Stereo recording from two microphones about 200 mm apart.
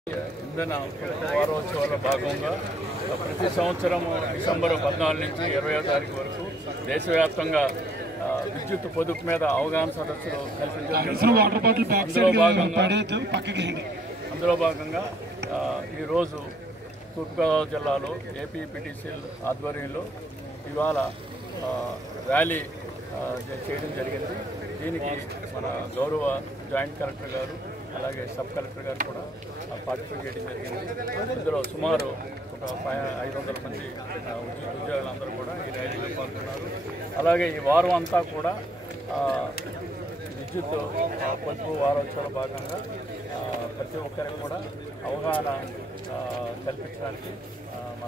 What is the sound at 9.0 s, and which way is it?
Speech, 10° left (ahead or behind).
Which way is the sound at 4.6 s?
Centre (ahead or behind).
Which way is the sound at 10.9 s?
50° right (ahead or behind).